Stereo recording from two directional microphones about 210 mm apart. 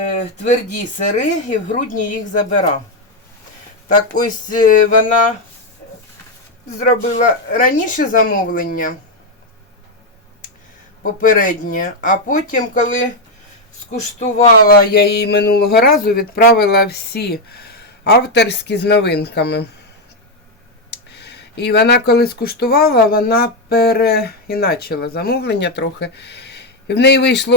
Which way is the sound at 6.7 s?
35° left (ahead or behind).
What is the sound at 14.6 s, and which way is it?
Speech, 50° left (ahead or behind).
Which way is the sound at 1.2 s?
35° left (ahead or behind).